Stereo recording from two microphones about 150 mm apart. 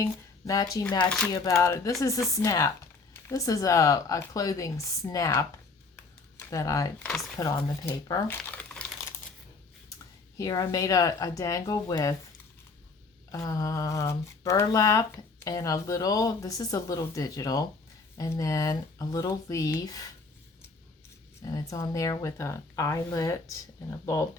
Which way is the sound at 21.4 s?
25° left (ahead or behind).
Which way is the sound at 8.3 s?
10° left (ahead or behind).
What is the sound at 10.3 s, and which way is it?
Speech, 25° left (ahead or behind).